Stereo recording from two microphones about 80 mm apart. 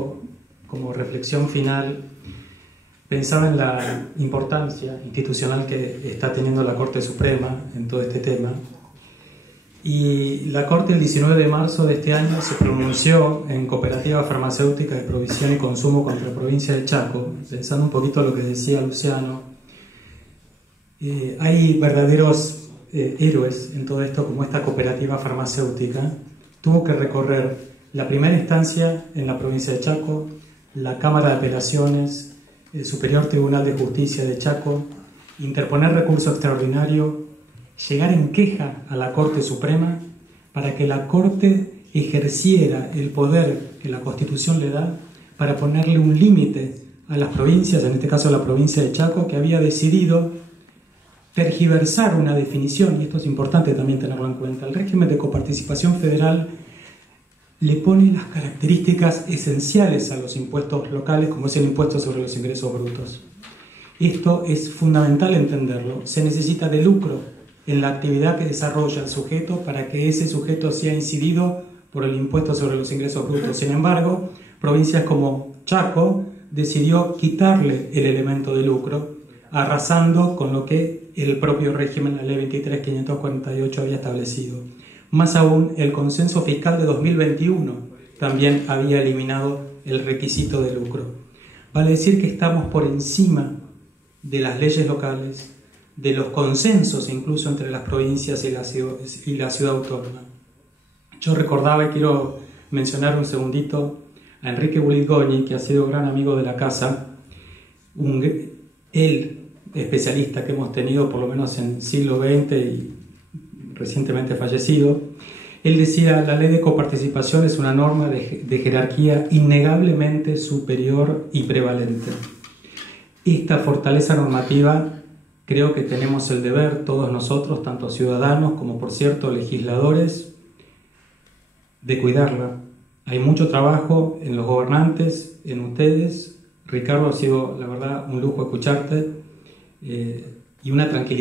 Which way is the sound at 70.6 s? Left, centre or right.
Right.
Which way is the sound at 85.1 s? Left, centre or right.
Right.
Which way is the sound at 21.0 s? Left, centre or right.
Right.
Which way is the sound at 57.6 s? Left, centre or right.
Right.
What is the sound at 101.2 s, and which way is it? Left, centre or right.
A man's voice, right.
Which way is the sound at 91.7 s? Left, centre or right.
Right.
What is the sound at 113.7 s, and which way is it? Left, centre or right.
Speech, right.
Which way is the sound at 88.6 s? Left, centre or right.
Right.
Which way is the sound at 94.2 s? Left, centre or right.
Right.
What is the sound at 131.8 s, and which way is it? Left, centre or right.
Speech, right.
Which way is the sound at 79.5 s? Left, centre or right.
Right.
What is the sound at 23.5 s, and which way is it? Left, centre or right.
A man's voice, right.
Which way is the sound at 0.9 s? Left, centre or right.
Right.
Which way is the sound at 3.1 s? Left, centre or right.
Right.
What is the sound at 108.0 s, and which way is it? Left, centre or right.
A man's voice, right.